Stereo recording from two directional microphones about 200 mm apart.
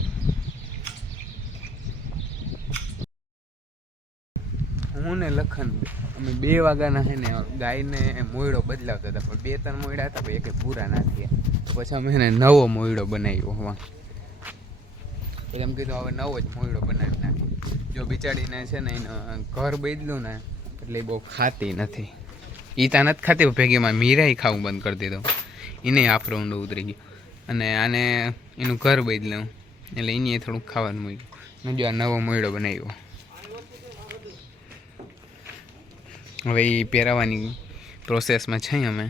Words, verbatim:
હું ને લખન અમે બે વાગ્યાના છે ને ગાયને મોયડો બદલાવતા હતા, પણ બે ત્રણ મોયડા હતા પણ એક પૂરા ના થયા. તો પછી અમે એને નવો મોયડો બનાવ્યો. હવા પછી એમ કીધું હવે નવો જ મોયડો બનાવી નાખી. જો બિચારીને છે ને એને ઘર બદલું ને એટલે એ બહુ ખાતી નથી. એ ત્યાં નથી ખાતી, ભેગીમાં મીરાઈ ખાવું બંધ કરી દીધું. એને આપણો ઊંડો ઉતરી ગયો અને આને એનું ઘર બદલ્યું એટલે એને થોડુંક ખાવાનું મૂક્યું. મેં જો આ નવો મોયડો બનાવ્યો. હવે એ પહેરાવાની પ્રોસેસમાં છે અમે.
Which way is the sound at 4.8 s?
5° right (ahead or behind).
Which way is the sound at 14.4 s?
10° right (ahead or behind).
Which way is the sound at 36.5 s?
5° left (ahead or behind).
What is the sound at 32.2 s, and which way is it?
Speech, 5° right (ahead or behind).